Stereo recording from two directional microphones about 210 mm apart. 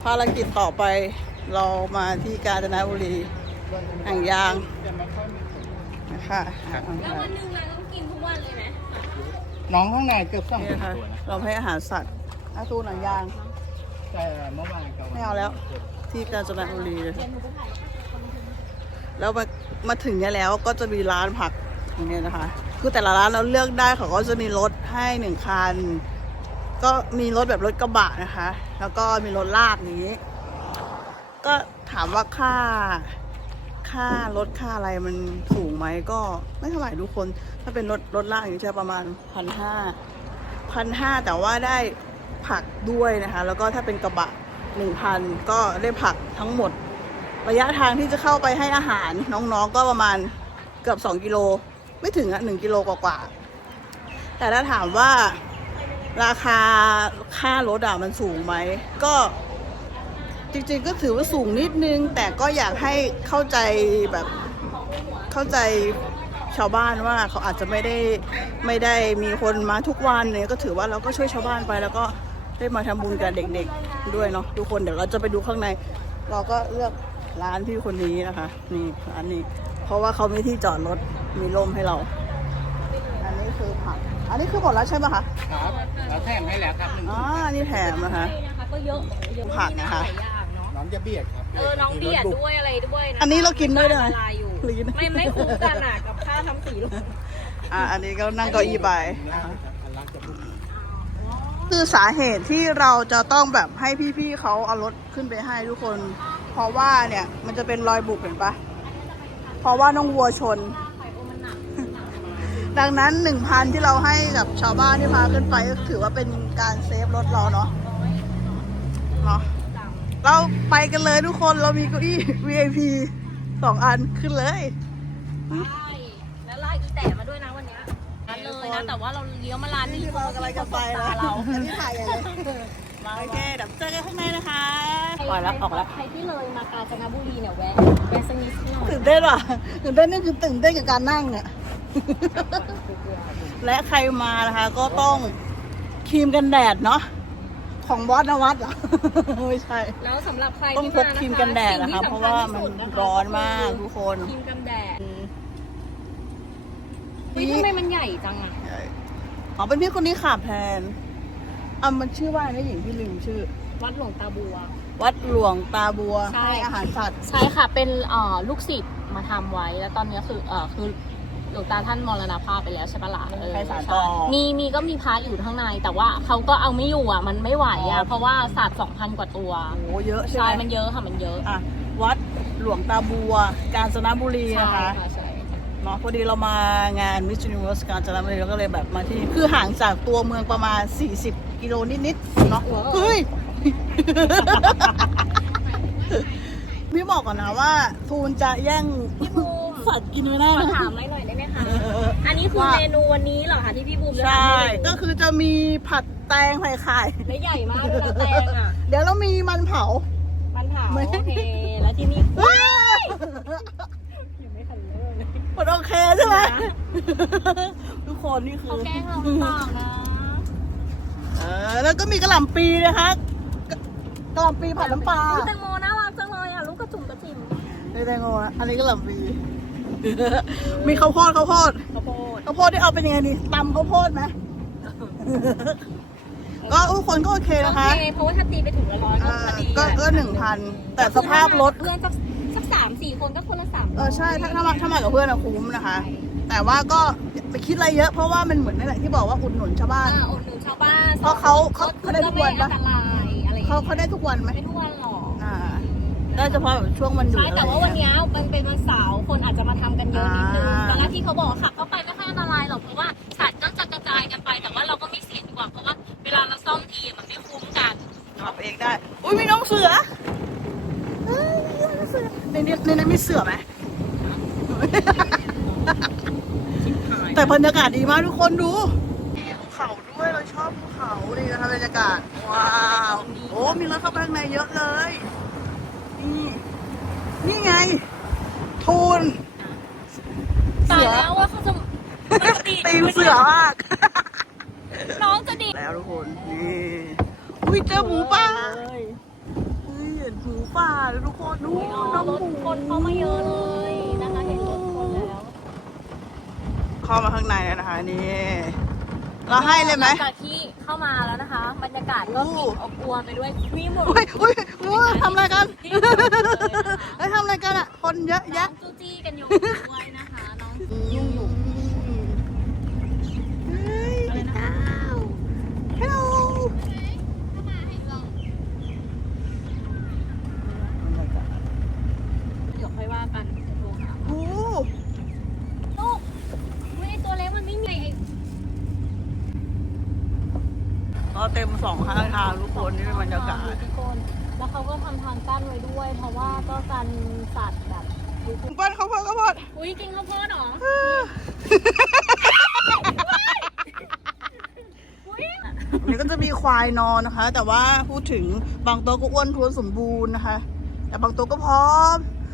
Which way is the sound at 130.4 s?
15° right (ahead or behind).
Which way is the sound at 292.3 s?
10° right (ahead or behind).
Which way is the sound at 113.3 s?
15° right (ahead or behind).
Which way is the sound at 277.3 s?
Centre (ahead or behind).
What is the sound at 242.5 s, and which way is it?
Vehicle, 40° left (ahead or behind).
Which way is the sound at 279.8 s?
Centre (ahead or behind).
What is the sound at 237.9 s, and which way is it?
Speech, 45° left (ahead or behind).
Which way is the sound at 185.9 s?
5° right (ahead or behind).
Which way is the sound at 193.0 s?
5° right (ahead or behind).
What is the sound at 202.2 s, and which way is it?
Speech, 50° left (ahead or behind).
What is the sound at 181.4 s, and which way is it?
Vehicle, 10° right (ahead or behind).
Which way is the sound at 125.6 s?
30° right (ahead or behind).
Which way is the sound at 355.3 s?
45° right (ahead or behind).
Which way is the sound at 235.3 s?
10° right (ahead or behind).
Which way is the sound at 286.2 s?
10° right (ahead or behind).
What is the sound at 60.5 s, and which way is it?
A woman's voice, centre (ahead or behind).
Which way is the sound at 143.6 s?
5° right (ahead or behind).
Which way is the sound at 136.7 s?
45° left (ahead or behind).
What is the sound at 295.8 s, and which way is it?
Speech, 15° right (ahead or behind).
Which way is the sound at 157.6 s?
40° left (ahead or behind).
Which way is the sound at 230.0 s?
Centre (ahead or behind).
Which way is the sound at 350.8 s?
5° right (ahead or behind).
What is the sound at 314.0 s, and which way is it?
Speech, 5° right (ahead or behind).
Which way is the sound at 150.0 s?
50° left (ahead or behind).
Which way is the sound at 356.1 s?
10° left (ahead or behind).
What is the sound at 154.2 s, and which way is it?
Speech, 50° left (ahead or behind).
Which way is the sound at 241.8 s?
40° left (ahead or behind).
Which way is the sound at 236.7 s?
Centre (ahead or behind).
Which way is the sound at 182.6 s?
5° right (ahead or behind).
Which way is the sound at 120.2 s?
5° right (ahead or behind).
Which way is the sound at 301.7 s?
Centre (ahead or behind).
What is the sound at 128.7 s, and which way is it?
Speech, centre (ahead or behind).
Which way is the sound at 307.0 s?
Centre (ahead or behind).